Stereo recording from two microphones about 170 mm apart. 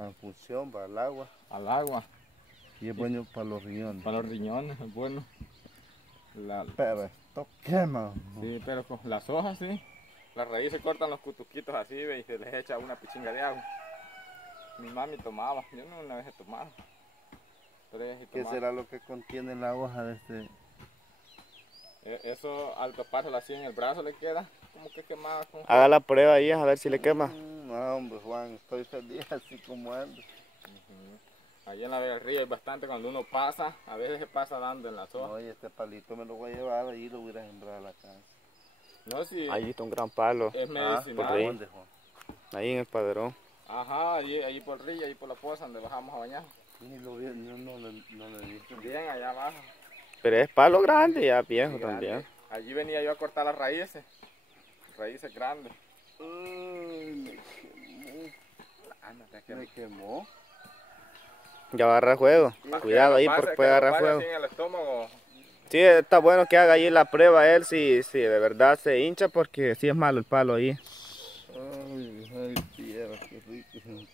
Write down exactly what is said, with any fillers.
En función para el agua. Al agua. Y es sí. bueno para los riñones. Para los riñones es bueno. La... Pero esto quema. Sí, pero con las hojas sí. Las raíces cortan los cutuquitos así, ve, y se les echa una pichinga de agua. Mi mami tomaba, yo no una vez he tomado. Pero ella sí tomaba. ¿Qué será lo que contiene la hoja de este? Eso al topárselo así en el brazo le queda como que quemada. Con... Haga la prueba ahí a ver si le quema. Mm, no hombre Juan, estoy feliz así como ando. Uh-huh. Allí en la Vega del Río hay bastante cuando uno pasa, a veces se pasa dando en las hojas. Oye, este palito me lo voy a llevar ahí y lo voy a sembrar a la casa. No, sí. Ahí está un gran palo. Es medicinal. Ah, ¿por dónde, Juan? Ahí en el Padrón. Ajá, ahí, ahí por el río, ahí por la poza donde bajamos a bañar. Ni lo vi, no, no, no, no lo he visto. Bien, allá abajo. Pero es palo grande, ya viejo también. Allí venía yo a cortar las raíces. Raíces grandes. Uy, me quemó. Me quemó. Ya agarra fuego. Sí, cuidado ahí porque puede agarrar fuego. En el estómago. Sí, está bueno que haga ahí la prueba él si, si de verdad se hincha porque sí es malo el palo ahí. Ay, ay, tierra, qué rico.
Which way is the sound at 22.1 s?
35° left (ahead or behind).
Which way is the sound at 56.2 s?
15° right (ahead or behind).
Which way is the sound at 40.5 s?
30° left (ahead or behind).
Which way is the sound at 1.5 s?
30° left (ahead or behind).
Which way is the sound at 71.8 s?
10° right (ahead or behind).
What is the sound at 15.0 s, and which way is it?
Speech, 15° left (ahead or behind).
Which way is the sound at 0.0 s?
15° right (ahead or behind).